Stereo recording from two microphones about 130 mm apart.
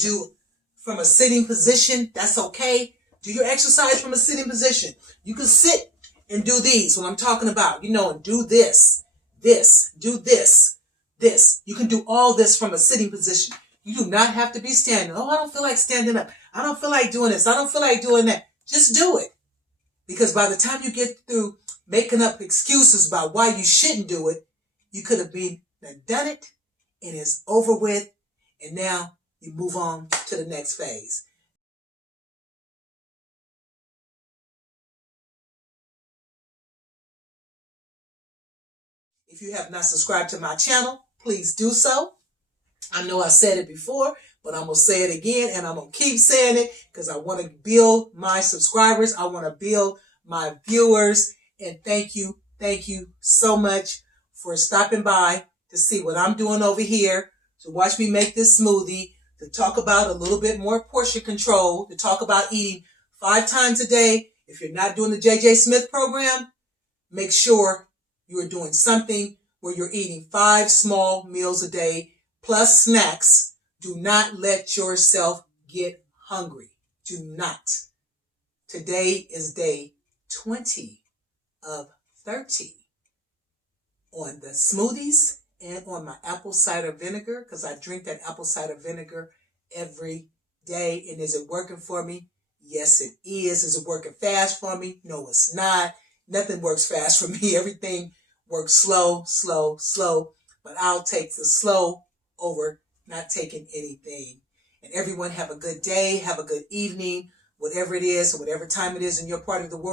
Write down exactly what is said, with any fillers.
do from a sitting position, that's okay. Do your exercise from a sitting position. You can sit and do these, what I'm talking about, you know, and do this, this, do this, this. You can do all this from a sitting position. You do not have to be standing. Oh, I don't feel like standing up. I don't feel like doing this. I don't feel like doing that. Just do it. Because by the time you get through making up excuses about why you shouldn't do it, you could have been done it and it's over with. And now you move on to the next phase. If you have not subscribed to my channel, please do so. I know I said it before, but I'm going to say it again, and I'm going to keep saying it because I want to build my subscribers. I want to build my viewers. And thank you, thank you so much for stopping by to see what I'm doing over here, to watch me make this smoothie, to talk about a little bit more portion control, to talk about eating five times a day. If you're not doing the J J Smith program, make sure you are doing something where you're eating five small meals a day plus snacks. Do not let yourself get hungry. Do not. Today is day twenty of thirty on the smoothies and on my apple cider vinegar, because I drink that apple cider vinegar every day. And is it working for me? Yes, it is. Is it working fast for me? No, it's not. Nothing works fast for me. Everything works slow, slow, slow. But I'll take the slow over not taking anything. And everyone have a good day. Have a good evening. Whatever it is, or whatever time it is in your part of the world.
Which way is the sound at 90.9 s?
25° right (ahead or behind).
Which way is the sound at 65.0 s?
20° right (ahead or behind).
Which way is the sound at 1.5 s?
25° right (ahead or behind).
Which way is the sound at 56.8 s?
25° right (ahead or behind).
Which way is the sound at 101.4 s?
25° right (ahead or behind).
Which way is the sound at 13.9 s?
25° right (ahead or behind).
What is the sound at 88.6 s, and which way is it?
Speech, 25° right (ahead or behind).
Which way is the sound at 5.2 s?
25° right (ahead or behind).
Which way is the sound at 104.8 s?
25° right (ahead or behind).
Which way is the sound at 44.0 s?
25° right (ahead or behind).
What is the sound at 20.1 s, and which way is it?
A woman's voice, 20° right (ahead or behind).